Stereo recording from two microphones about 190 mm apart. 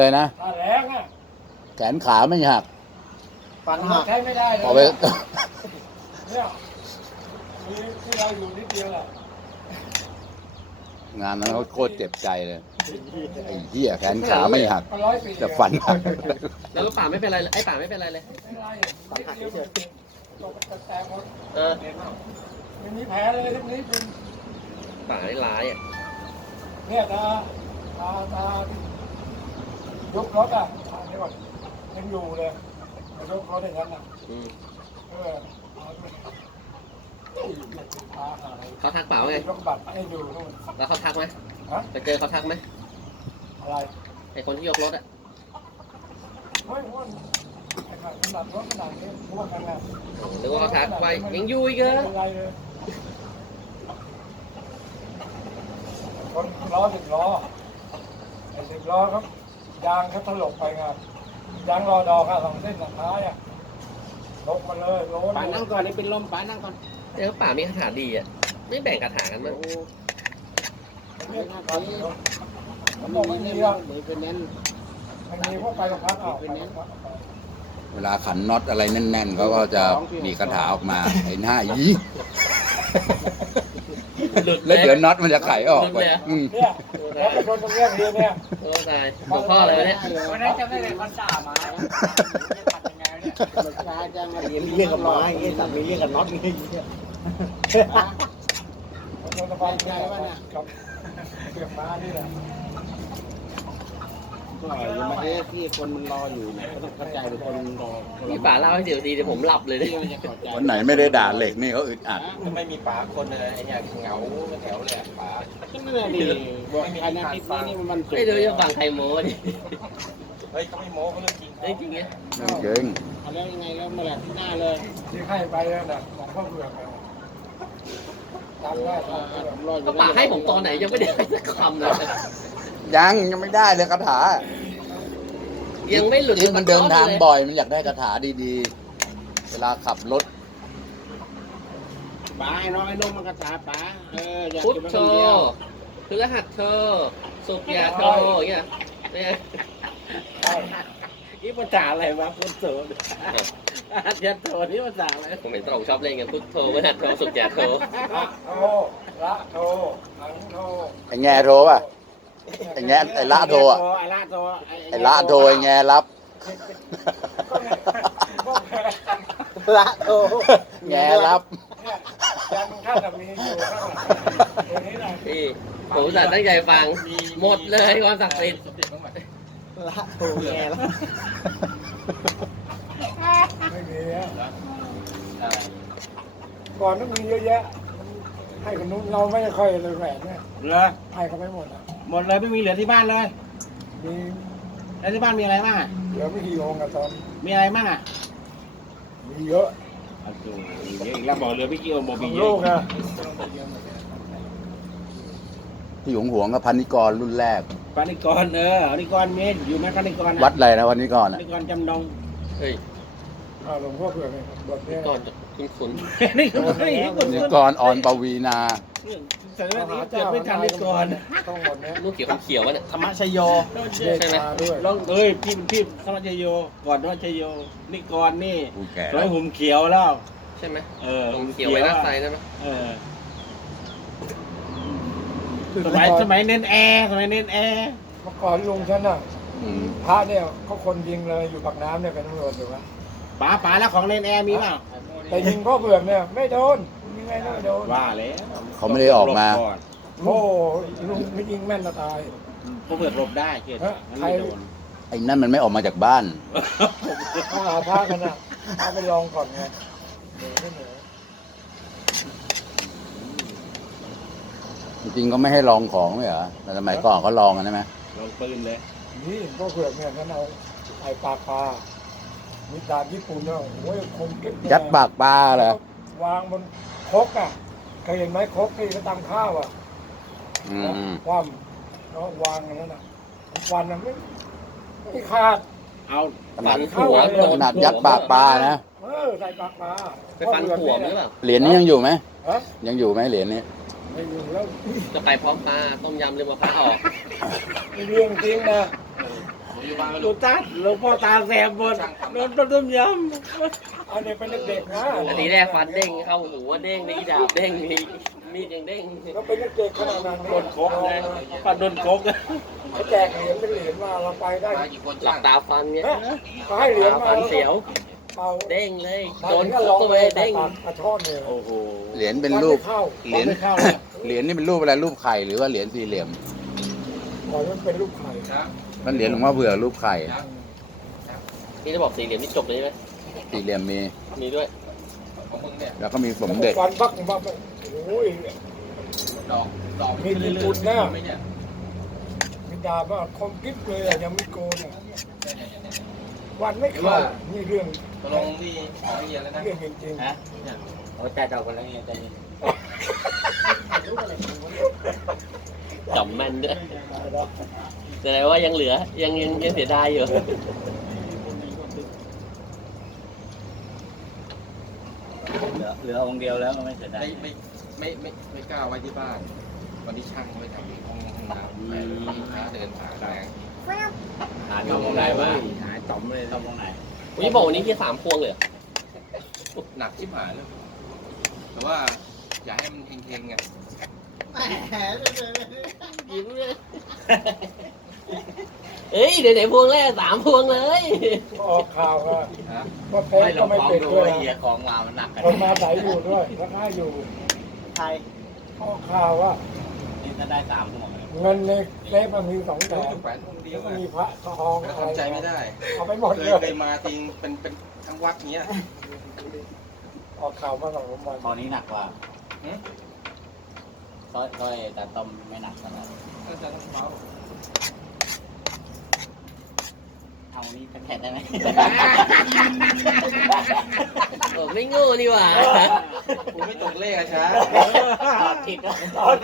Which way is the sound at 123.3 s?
30° left (ahead or behind).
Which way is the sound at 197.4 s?
35° left (ahead or behind).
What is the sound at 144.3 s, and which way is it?
Speech, 35° left (ahead or behind).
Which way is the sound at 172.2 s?
25° right (ahead or behind).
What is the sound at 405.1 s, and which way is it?
A man's voice, 50° right (ahead or behind).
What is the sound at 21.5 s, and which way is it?
Speech, 60° left (ahead or behind).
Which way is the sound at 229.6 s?
40° left (ahead or behind).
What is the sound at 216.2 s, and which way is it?
Speech, 40° left (ahead or behind).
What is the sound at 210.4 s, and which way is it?
Speech, 10° right (ahead or behind).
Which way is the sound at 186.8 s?
5° right (ahead or behind).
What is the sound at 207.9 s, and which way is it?
Speech, 40° left (ahead or behind).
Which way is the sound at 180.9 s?
10° right (ahead or behind).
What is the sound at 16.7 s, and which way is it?
Speech, 60° left (ahead or behind).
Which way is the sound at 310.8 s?
45° left (ahead or behind).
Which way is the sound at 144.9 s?
55° left (ahead or behind).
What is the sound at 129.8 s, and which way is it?
Speech, 55° left (ahead or behind).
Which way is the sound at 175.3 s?
60° left (ahead or behind).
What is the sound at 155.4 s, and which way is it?
Speech, 60° left (ahead or behind).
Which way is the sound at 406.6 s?
50° right (ahead or behind).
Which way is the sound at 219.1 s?
35° left (ahead or behind).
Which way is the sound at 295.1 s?
60° left (ahead or behind).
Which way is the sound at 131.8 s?
10° right (ahead or behind).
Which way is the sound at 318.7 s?
60° left (ahead or behind).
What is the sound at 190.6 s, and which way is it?
Speech, 35° left (ahead or behind).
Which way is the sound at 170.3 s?
10° right (ahead or behind).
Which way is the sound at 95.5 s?
30° left (ahead or behind).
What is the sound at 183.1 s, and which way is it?
Chicken, 40° left (ahead or behind).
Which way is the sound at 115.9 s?
35° left (ahead or behind).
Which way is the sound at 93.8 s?
20° left (ahead or behind).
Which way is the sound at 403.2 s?
60° right (ahead or behind).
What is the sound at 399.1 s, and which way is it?
Speech, 40° right (ahead or behind).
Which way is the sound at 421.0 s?
30° right (ahead or behind).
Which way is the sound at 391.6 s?
45° right (ahead or behind).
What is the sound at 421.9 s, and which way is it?
Speech, 45° left (ahead or behind).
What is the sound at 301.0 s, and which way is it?
A man's voice, 45° left (ahead or behind).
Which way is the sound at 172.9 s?
25° right (ahead or behind).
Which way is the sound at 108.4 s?
60° left (ahead or behind).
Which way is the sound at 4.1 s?
20° right (ahead or behind).